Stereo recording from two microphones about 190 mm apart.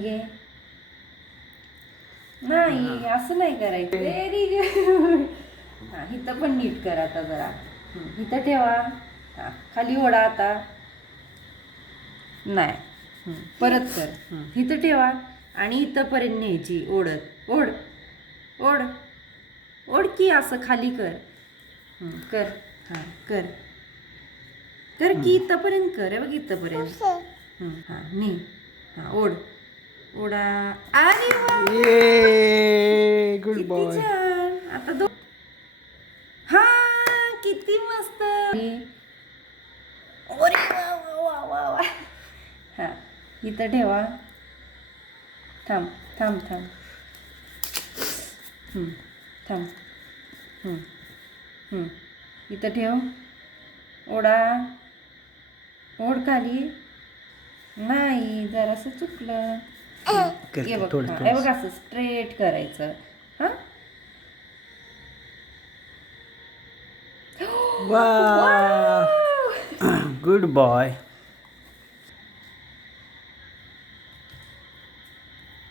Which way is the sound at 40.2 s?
45° right (ahead or behind).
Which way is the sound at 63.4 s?
45° right (ahead or behind).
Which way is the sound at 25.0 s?
75° right (ahead or behind).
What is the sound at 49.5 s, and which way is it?
Speech, 45° right (ahead or behind).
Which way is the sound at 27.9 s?
75° right (ahead or behind).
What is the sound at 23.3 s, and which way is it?
A woman's voice, 75° right (ahead or behind).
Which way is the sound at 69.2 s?
20° right (ahead or behind).